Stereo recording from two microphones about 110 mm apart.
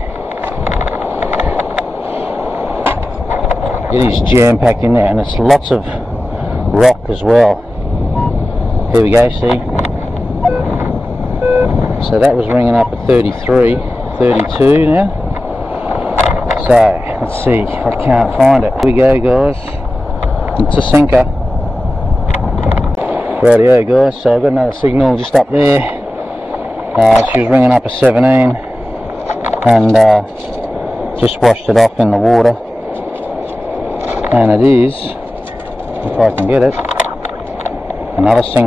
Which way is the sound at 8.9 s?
20° right (ahead or behind).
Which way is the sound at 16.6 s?
5° right (ahead or behind).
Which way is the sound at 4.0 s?
25° right (ahead or behind).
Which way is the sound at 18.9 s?
15° right (ahead or behind).